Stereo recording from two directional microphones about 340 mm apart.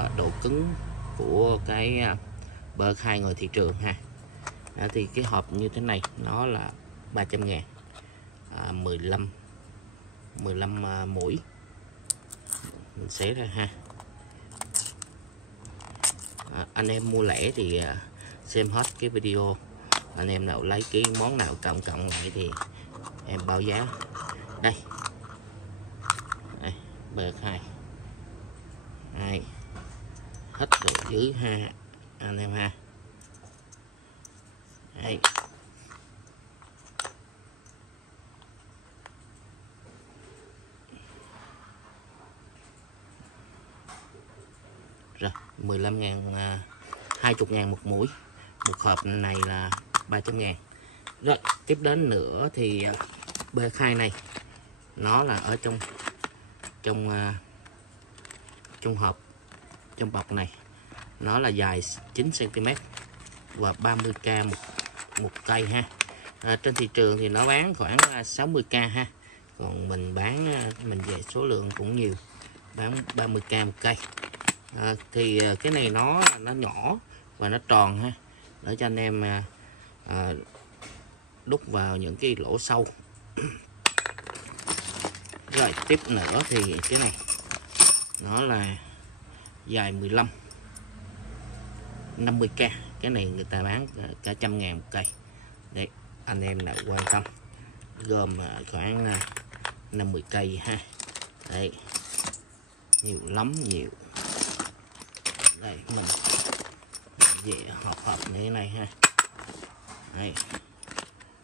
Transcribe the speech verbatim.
độ cứng của cái bơ khai ngoài thị trường ha. Đó, thì cái hộp như thế này nó là ba trăm ngàn, à, mười lăm mười lăm à, mũi mình xé ra ha. À, anh em mua lẻ thì à, xem hết cái video, anh em nào lấy cái món nào cộng cộng lại thì em báo giá. Đây, đây bơ khai đây, hết độ dưới ha anh em ha. Đây. Rồi mười lăm ngàn, hai mươi ngàn một mũi, một hộp này là ba trăm ngàn. Rồi tiếp đến nữa thì bơ khai này nó là ở trong trong trong hộp, trong bọc này nó là dài chín xăng ti mét và ba mươi k một, một cây ha. À, trên thị trường thì nó bán khoảng sáu mươi k ha, còn mình bán mình về số lượng cũng nhiều, bán ba mươi k một cây. À, thì cái này nó nó nhỏ và nó tròn ha, để cho anh em à, đút vào những cái lỗ sâu. Rồi tiếp nữa thì cái này nó là dài mười lăm, năm mươi k, cái này người ta bán cả trăm ngàn một cây. Đấy, anh em nào quan tâm gồm khoảng năm mươi cây ha. Đấy, nhiều lắm, nhiều. Đây mình về hộp hộp như thế này ha. Đây.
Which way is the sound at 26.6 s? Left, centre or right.
Right.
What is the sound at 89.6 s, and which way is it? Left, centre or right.
Speech, right.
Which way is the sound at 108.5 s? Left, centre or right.
Right.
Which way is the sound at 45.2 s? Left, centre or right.
Right.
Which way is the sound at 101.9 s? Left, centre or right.
Centre.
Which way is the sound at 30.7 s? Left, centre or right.
Centre.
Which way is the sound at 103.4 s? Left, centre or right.
Right.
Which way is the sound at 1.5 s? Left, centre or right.
Right.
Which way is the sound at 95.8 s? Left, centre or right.
Right.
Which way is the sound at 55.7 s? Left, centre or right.
Centre.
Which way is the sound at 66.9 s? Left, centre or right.
Right.